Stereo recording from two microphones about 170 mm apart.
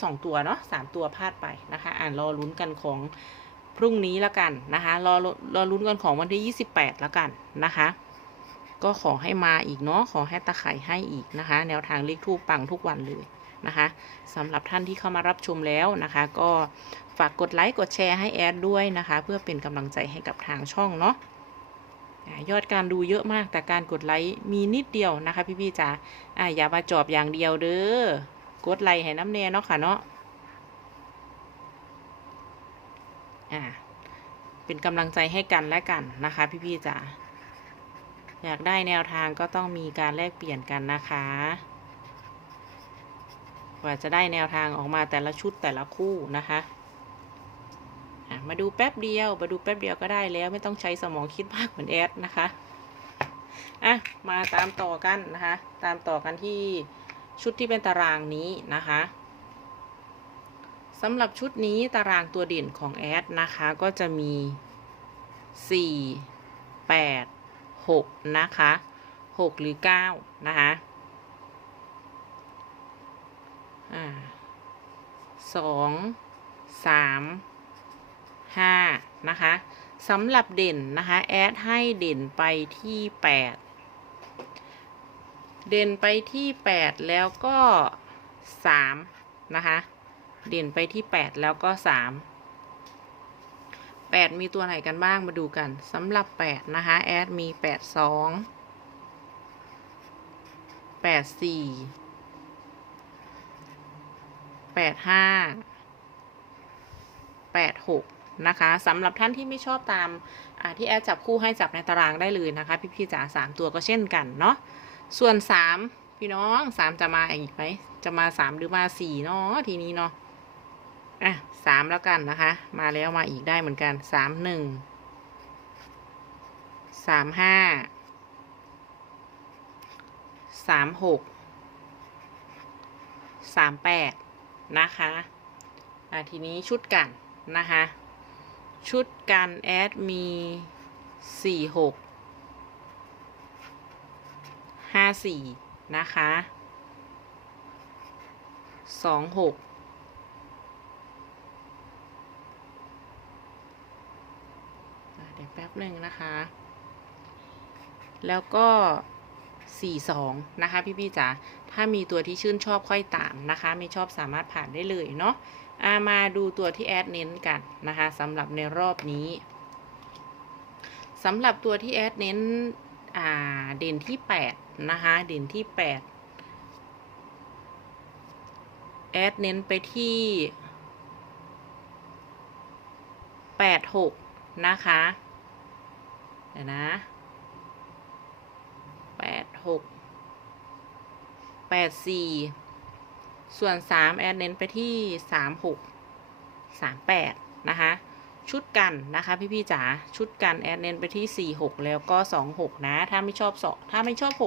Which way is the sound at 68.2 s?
60° right (ahead or behind).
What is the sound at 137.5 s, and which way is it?
Speech, 70° right (ahead or behind).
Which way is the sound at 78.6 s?
55° right (ahead or behind).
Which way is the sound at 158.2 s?
70° right (ahead or behind).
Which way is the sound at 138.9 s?
65° right (ahead or behind).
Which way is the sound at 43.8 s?
50° right (ahead or behind).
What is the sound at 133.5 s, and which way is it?
A woman's voice, 65° right (ahead or behind).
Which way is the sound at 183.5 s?
70° right (ahead or behind).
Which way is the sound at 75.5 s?
65° right (ahead or behind).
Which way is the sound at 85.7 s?
50° right (ahead or behind).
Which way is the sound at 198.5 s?
85° right.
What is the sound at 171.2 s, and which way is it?
Speech, 50° right (ahead or behind).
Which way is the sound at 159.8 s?
65° right (ahead or behind).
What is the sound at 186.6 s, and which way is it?
Speech, 70° right (ahead or behind).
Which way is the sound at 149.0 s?
90° right.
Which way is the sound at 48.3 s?
35° right (ahead or behind).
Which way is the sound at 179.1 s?
60° right (ahead or behind).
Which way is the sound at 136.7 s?
40° right (ahead or behind).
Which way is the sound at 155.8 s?
80° right.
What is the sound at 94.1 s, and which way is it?
Speech, 75° right (ahead or behind).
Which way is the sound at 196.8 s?
55° right (ahead or behind).